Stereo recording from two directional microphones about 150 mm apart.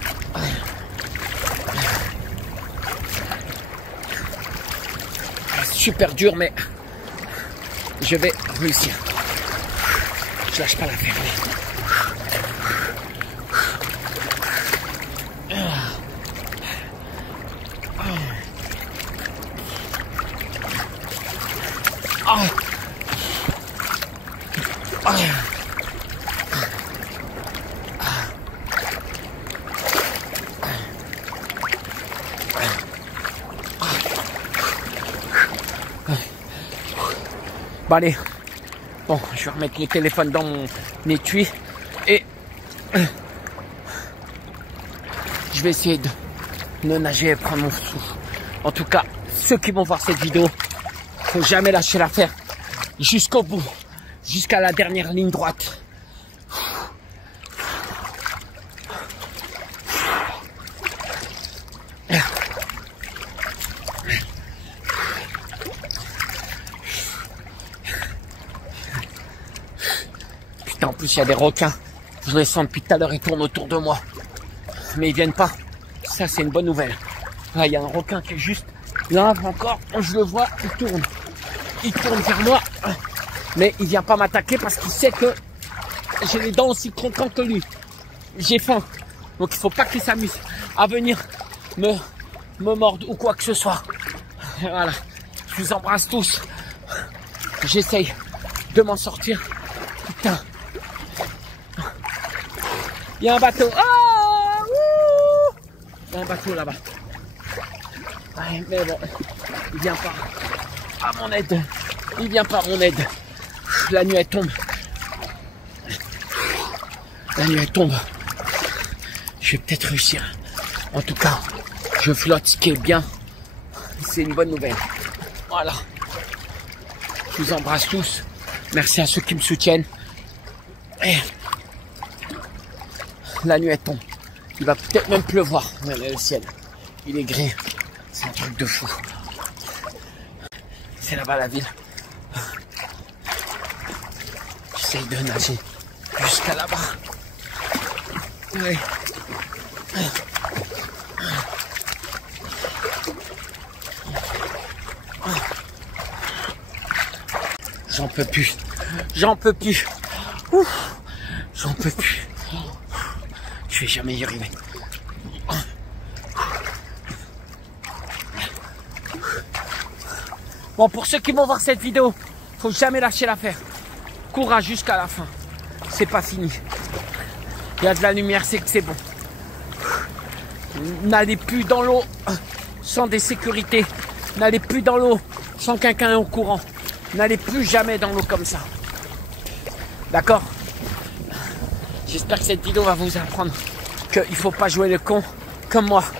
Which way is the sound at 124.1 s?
Centre (ahead or behind).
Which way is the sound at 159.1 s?
5° right (ahead or behind).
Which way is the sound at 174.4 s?
5° right (ahead or behind).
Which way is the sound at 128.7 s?
10° right (ahead or behind).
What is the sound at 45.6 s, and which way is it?
Speech, 5° right (ahead or behind).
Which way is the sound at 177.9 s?
5° right (ahead or behind).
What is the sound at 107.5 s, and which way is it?
Boat, 5° left (ahead or behind).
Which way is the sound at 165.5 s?
Centre (ahead or behind).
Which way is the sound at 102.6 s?
Centre (ahead or behind).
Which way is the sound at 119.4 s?
Centre (ahead or behind).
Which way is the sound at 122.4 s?
10° right (ahead or behind).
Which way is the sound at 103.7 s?
10° right (ahead or behind).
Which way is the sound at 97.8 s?
5° right (ahead or behind).